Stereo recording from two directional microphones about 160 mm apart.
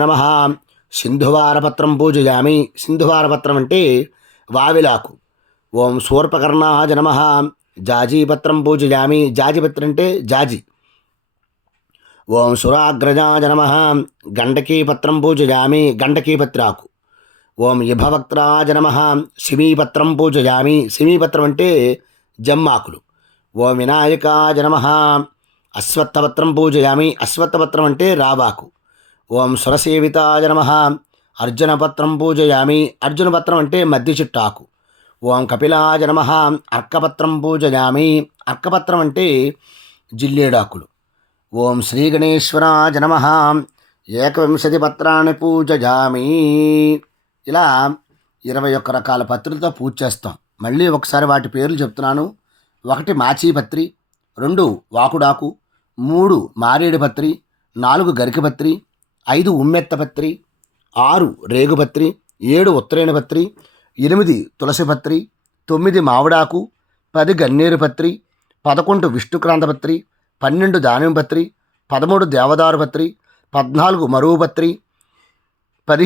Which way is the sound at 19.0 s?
45° left (ahead or behind).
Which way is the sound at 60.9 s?
45° left (ahead or behind).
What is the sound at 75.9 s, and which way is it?
Speech, 5° left (ahead or behind).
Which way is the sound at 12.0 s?
45° left (ahead or behind).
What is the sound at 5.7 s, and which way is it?
Speech, 40° left (ahead or behind).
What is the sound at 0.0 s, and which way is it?
Mantra, 45° left (ahead or behind).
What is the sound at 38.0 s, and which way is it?
Speech, 30° left (ahead or behind).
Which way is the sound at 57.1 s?
30° left (ahead or behind).